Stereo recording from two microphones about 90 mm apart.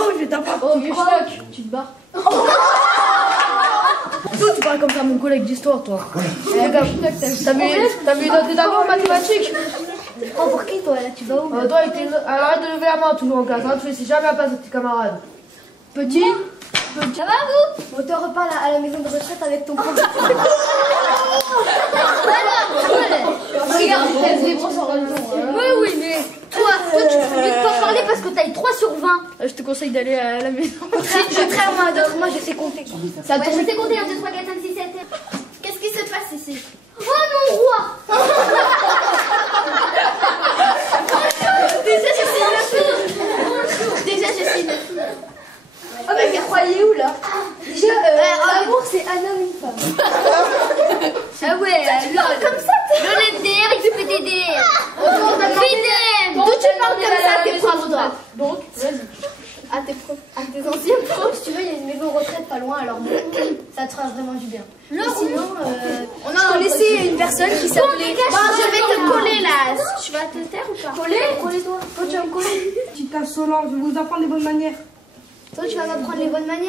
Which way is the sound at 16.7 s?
15° left (ahead or behind).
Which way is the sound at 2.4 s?
35° left (ahead or behind).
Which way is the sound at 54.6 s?
50° right (ahead or behind).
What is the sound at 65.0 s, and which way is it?
A woman's voice, centre (ahead or behind).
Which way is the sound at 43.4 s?
40° right (ahead or behind).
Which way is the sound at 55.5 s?
Centre (ahead or behind).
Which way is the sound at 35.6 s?
25° right (ahead or behind).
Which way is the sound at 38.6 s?
40° right (ahead or behind).